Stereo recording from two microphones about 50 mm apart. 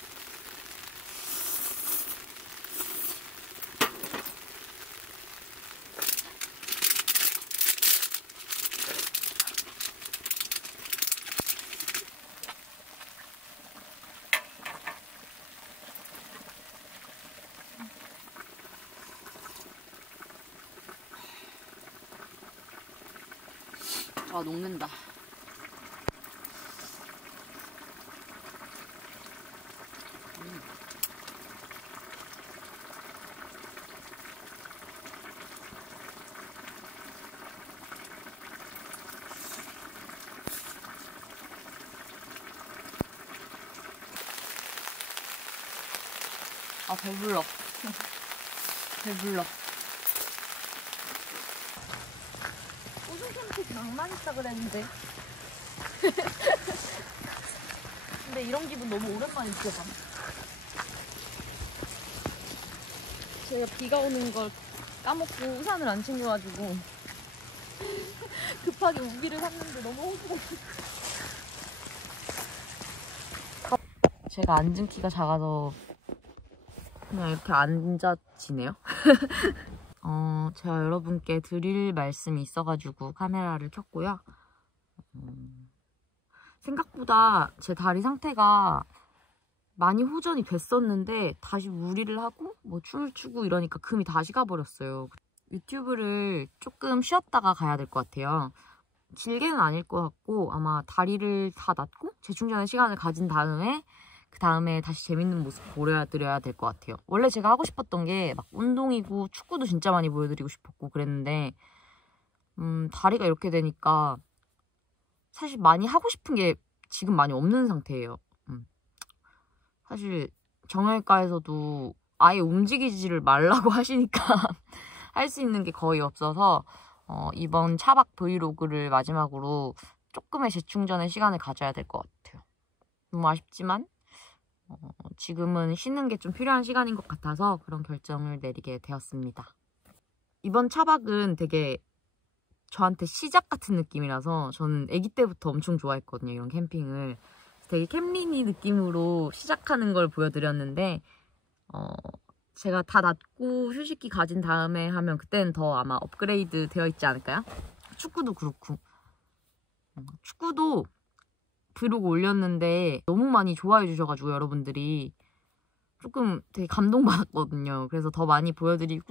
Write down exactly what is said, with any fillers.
아, 녹는다. 음. 아, 배불러. 배불러. 우승캠프 낭만 있다 그랬는데. 근데 이런 기분 너무 오랜만에 느껴봐. 제가 비가 오는 걸 까먹고 우산을 안 챙겨가지고 급하게 우비를 샀는데 너무 홍보했어. 제가 앉은 키가 작아서 그냥 이렇게 앉아 지네요. 어, 제가 여러분께 드릴 말씀이 있어가지고 카메라를 켰고요. 음, 생각보다 제 다리 상태가 많이 호전이 됐었는데 다시 무리를 하고 뭐 춤을 추고 이러니까 금이 다시 가버렸어요. 유튜브를 조금 쉬었다가 가야 될 것 같아요. 길게는 아닐 것 같고 아마 다리를 다 놨고 재충전의 시간을 가진 다음에 그 다음에 다시 재밌는 모습 보여드려야 될 것 같아요. 원래 제가 하고 싶었던 게 막 운동이고 축구도 진짜 많이 보여드리고 싶었고 그랬는데 음, 다리가 이렇게 되니까 사실 많이 하고 싶은 게 지금 많이 없는 상태예요. 음. 사실 정형외과에서도 아예 움직이지를 말라고 하시니까 할 수 있는 게 거의 없어서 어, 이번 차박 브이로그를 마지막으로 조금의 재충전의 시간을 가져야 될 것 같아요. 너무 아쉽지만 어, 지금은 쉬는 게 좀 필요한 시간인 것 같아서 그런 결정을 내리게 되었습니다. 이번 차박은 되게 저한테 시작 같은 느낌이라서 저는 아기 때부터 엄청 좋아했거든요. 이런 캠핑을. 되게 캠린이 느낌으로 시작하는 걸 보여드렸는데 어, 제가 다 낫고 휴식기 가진 다음에 하면 그때는 더 아마 업그레이드 되어 있지 않을까요? 축구도 그렇고 축구도 브이로그 올렸는데 너무 많이 좋아해 주셔가지고 여러분들이 조금 되게 감동받았거든요. 그래서 더 많이 보여드리고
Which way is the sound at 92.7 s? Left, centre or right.
Right.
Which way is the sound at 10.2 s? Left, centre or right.
Centre.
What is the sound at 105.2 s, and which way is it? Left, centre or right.
Speech, right.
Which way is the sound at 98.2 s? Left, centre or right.
Right.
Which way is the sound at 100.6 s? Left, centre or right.
Right.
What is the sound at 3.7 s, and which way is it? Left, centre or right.
Keys jangling, centre.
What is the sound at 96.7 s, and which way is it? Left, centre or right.
Speech, right.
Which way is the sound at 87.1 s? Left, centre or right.
Right.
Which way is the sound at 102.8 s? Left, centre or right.
Right.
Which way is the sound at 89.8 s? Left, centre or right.
Right.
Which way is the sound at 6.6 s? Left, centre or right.
Centre.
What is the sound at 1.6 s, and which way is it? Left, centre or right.
Coin, centre.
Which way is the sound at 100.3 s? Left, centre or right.
Right.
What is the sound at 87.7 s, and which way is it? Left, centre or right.
A woman's voice, right.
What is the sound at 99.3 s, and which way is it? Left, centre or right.
Speech, right.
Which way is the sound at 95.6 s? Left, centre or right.
Right.